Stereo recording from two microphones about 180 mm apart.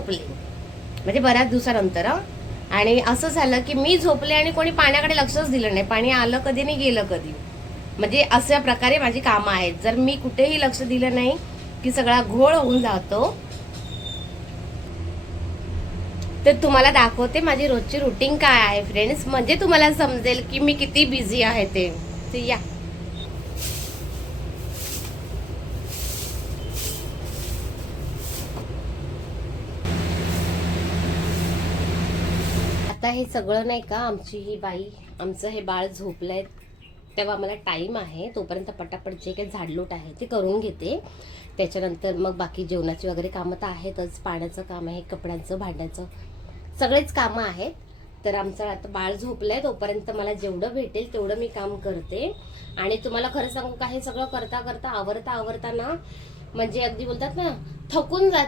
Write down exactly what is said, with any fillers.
म्हणजे बऱ्याच दिवसानंतर. आणि असं झालं की मी झोपले आणि कोणी पाण्याकडे लक्षच दिलं नाही. पाणी आलं कधी नाही गेलं कधी. म्हणजे अशा प्रकारे माझी कामं आहेत. जर मी कुठेही लक्ष दिलं नाही की सगळा घोळ होऊन जातो. तर तुम्हाला दाखवते माझी रोजची रुटीन काय आहे फ्रेंड्स, म्हणजे तुम्हाला समजेल की मी किती बिझी आहे ते. या आता हे सगळं नाही का, आमची ही बाई, आमचं हे बाळ झोपलंय तेव्हा मला टाईम आहे, तोपर्यंत पटापट जे काही झाडलोट आहे ते करून घेते. त्याच्यानंतर मग बाकी जेवणाची वगैरे कामं तर आहेतच, पाण्याचं काम आहे, कपड्यांचं, भांड्याचं, सगळेच कामं आहेत. तर आमचं आता बाळ झोपलंय तोपर्यंत मला जेवढं भेटेल तेवढं मी काम करते. आणि तुम्हाला खरं सांगू का, हे सगळं करता करता आवरता आवरता ना, म्हणजे अगदी बोलतात ना थकून जाते.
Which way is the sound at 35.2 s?
30° left (ahead or behind).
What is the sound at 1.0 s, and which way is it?
A woman's voice, centre (ahead or behind).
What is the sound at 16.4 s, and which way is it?
A woman's voice, 5° left (ahead or behind).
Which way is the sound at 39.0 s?
30° left (ahead or behind).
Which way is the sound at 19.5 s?
Centre (ahead or behind).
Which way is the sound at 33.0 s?
20° left (ahead or behind).